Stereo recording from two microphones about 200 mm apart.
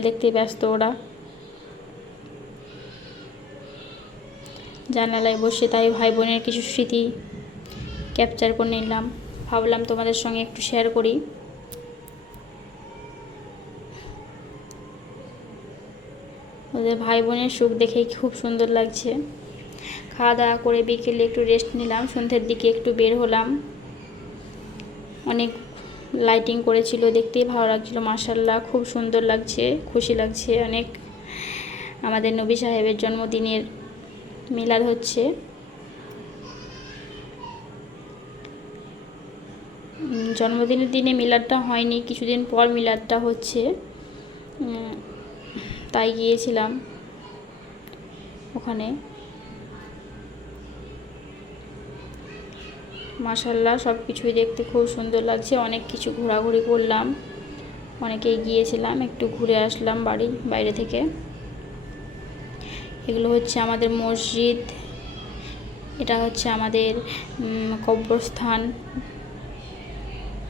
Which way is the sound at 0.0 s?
30° left (ahead or behind).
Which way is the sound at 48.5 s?
20° left (ahead or behind).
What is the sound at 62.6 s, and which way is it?
Speech, 30° left (ahead or behind).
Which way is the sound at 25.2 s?
30° left (ahead or behind).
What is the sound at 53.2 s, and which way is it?
A woman's voice, 30° left (ahead or behind).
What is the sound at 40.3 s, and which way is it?
A woman's voice, 30° left (ahead or behind).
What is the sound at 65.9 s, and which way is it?
A woman's voice, 30° left (ahead or behind).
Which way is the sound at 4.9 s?
30° left (ahead or behind).